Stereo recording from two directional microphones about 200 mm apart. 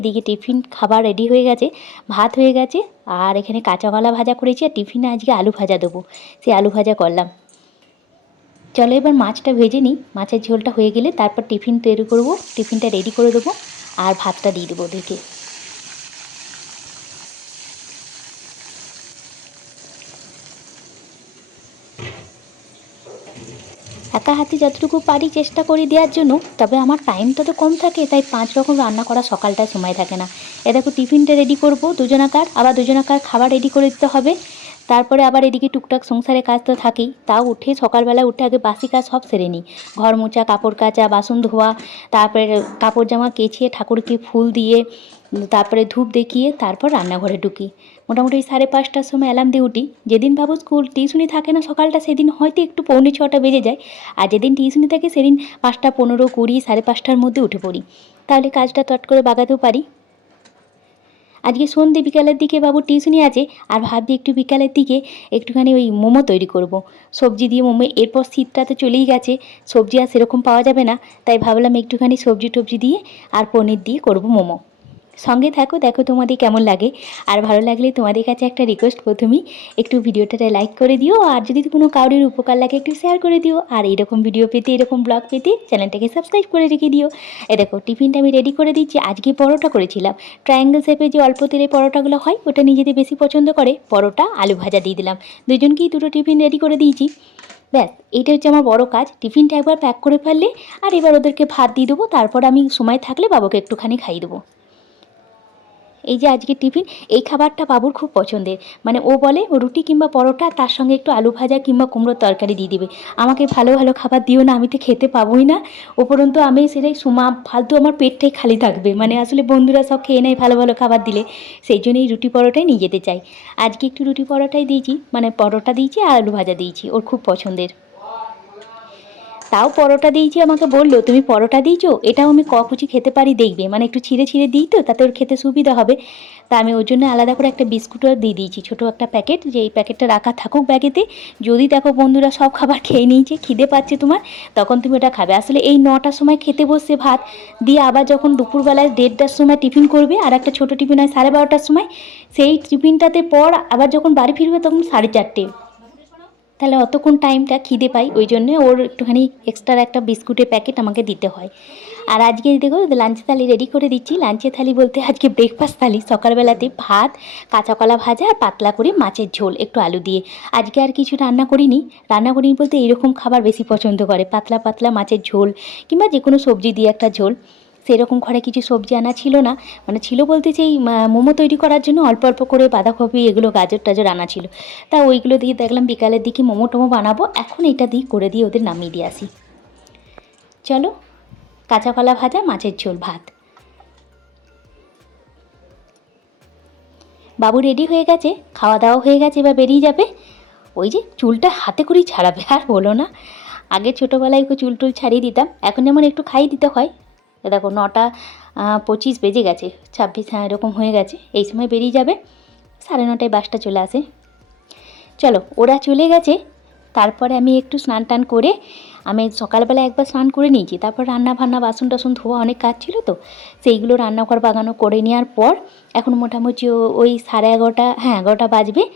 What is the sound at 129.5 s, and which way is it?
A woman's voice, 35° left (ahead or behind).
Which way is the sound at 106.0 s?
35° left (ahead or behind).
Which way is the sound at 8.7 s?
35° left (ahead or behind).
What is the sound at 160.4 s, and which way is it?
A woman's voice, 40° left (ahead or behind).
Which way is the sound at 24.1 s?
35° left (ahead or behind).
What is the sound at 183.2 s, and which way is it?
Speech, 35° left (ahead or behind).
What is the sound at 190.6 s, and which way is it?
Speech, 35° left (ahead or behind).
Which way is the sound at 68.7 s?
35° left (ahead or behind).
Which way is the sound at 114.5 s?
35° left (ahead or behind).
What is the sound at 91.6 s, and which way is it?
A woman's voice, 35° left (ahead or behind).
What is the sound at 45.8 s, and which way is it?
Speech, 40° left (ahead or behind).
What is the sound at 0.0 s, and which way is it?
Speech, 35° left (ahead or behind).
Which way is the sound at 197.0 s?
30° left (ahead or behind).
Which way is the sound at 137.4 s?
40° left (ahead or behind).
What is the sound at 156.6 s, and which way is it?
A woman's voice, 35° left (ahead or behind).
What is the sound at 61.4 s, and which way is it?
Speech, 35° left (ahead or behind).